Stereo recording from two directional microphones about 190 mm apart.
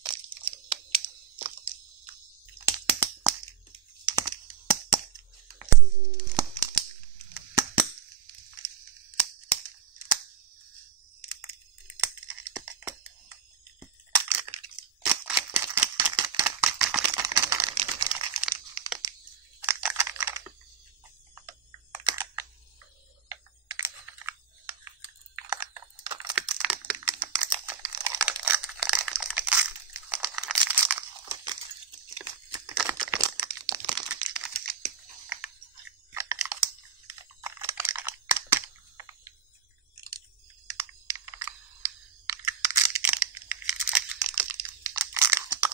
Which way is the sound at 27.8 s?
15° right (ahead or behind).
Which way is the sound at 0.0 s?
30° right (ahead or behind).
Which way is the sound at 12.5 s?
10° right (ahead or behind).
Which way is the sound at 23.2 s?
15° right (ahead or behind).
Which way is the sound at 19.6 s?
10° right (ahead or behind).